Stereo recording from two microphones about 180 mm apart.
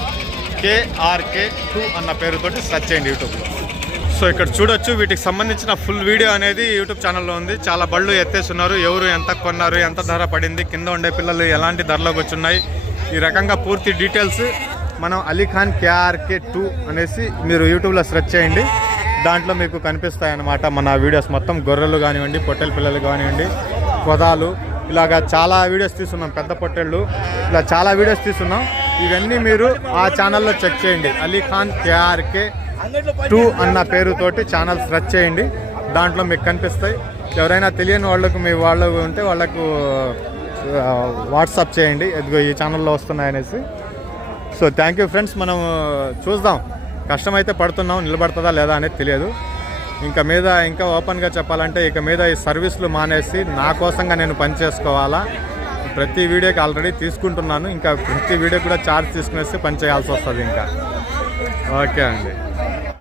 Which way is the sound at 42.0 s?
10° left (ahead or behind).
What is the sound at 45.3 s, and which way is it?
A man's voice, 35° left (ahead or behind).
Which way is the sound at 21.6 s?
20° left (ahead or behind).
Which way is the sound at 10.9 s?
15° right (ahead or behind).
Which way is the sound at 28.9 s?
20° left (ahead or behind).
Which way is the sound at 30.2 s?
20° left (ahead or behind).